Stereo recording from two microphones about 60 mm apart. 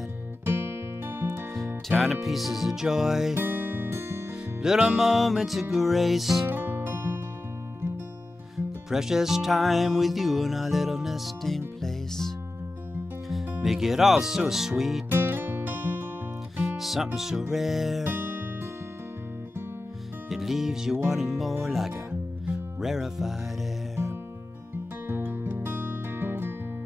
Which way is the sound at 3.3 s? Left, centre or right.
Right.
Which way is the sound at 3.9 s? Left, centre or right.
Right.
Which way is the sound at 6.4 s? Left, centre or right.
Right.